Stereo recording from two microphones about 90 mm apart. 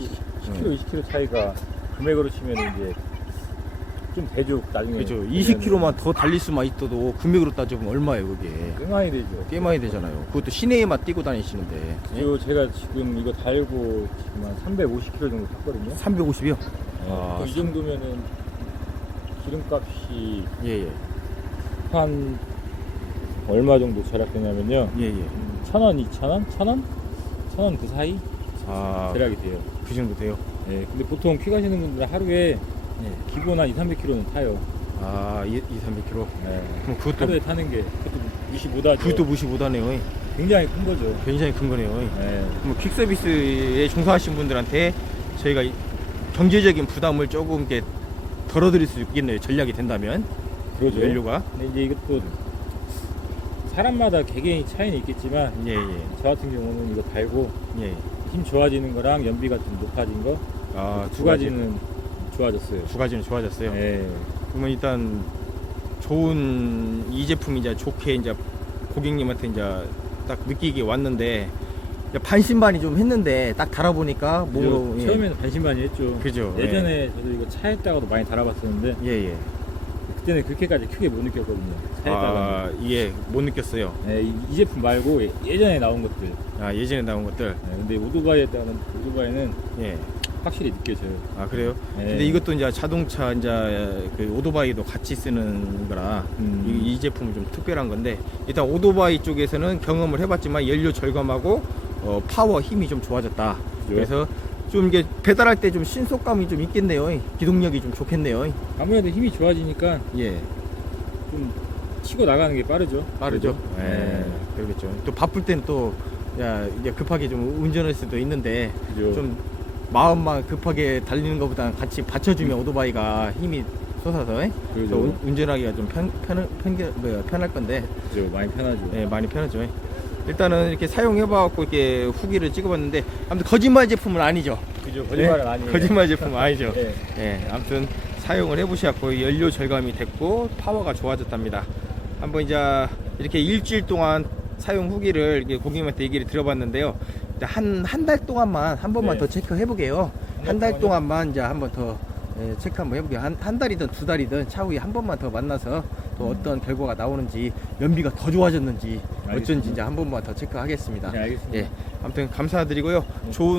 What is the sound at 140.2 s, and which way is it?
Speech, 15° right (ahead or behind).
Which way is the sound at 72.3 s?
20° left (ahead or behind).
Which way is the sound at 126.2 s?
20° left (ahead or behind).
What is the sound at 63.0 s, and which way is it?
Speech, 5° right (ahead or behind).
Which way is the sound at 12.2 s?
70° left (ahead or behind).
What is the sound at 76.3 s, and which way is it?
Speech, 5° left (ahead or behind).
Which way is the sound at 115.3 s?
15° left (ahead or behind).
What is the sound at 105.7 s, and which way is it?
Speech, 25° left (ahead or behind).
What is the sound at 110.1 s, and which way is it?
Speech, 15° left (ahead or behind).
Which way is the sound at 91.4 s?
5° left (ahead or behind).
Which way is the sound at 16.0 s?
30° right (ahead or behind).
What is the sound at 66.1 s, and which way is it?
Speech, 5° right (ahead or behind).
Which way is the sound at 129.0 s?
5° right (ahead or behind).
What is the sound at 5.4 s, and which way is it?
Speech, 25° right (ahead or behind).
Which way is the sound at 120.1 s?
20° left (ahead or behind).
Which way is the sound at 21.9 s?
90° left.